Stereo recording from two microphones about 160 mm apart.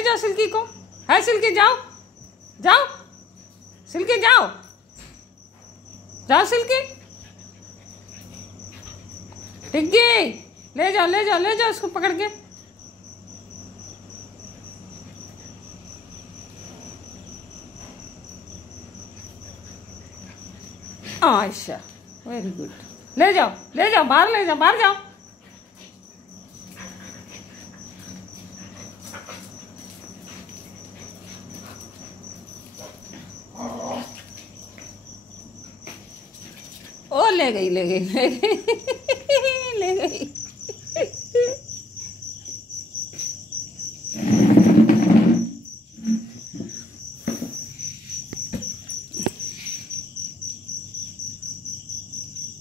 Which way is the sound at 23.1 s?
20° left (ahead or behind).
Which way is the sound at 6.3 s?
20° left (ahead or behind).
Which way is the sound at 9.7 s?
20° left (ahead or behind).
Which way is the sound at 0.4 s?
25° left (ahead or behind).